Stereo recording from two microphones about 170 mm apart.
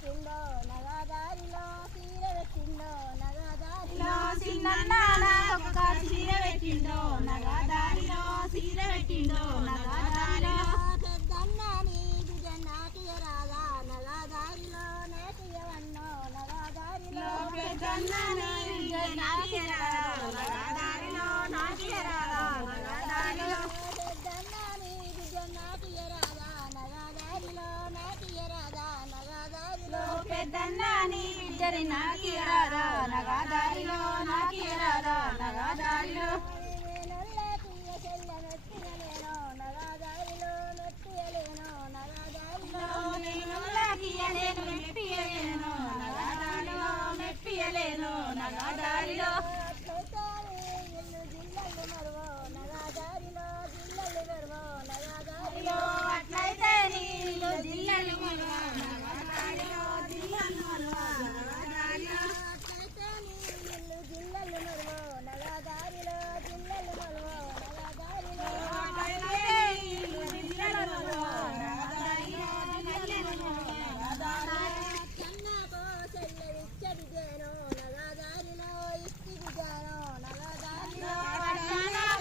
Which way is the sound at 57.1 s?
Centre (ahead or behind).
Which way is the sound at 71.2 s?
10° right (ahead or behind).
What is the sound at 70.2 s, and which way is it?
Run, 15° right (ahead or behind).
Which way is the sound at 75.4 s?
90° left.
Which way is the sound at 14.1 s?
10° right (ahead or behind).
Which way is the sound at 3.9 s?
10° left (ahead or behind).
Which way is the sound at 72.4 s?
50° right (ahead or behind).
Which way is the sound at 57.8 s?
55° right (ahead or behind).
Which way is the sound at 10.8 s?
10° right (ahead or behind).